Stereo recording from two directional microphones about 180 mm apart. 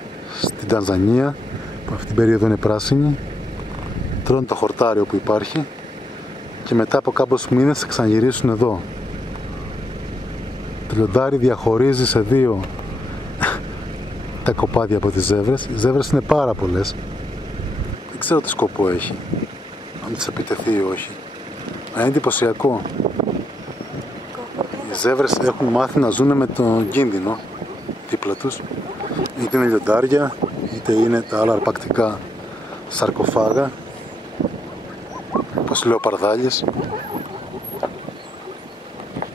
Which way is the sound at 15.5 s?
30° left (ahead or behind).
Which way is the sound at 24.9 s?
5° left (ahead or behind).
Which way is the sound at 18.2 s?
10° left (ahead or behind).